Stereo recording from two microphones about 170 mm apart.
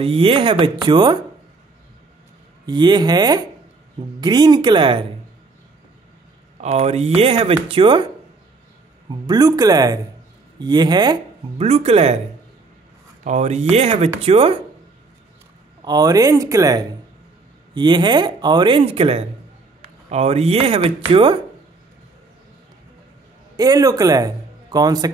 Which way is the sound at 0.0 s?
30° right (ahead or behind).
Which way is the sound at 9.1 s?
25° right (ahead or behind).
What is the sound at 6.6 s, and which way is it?
Speech, 40° right (ahead or behind).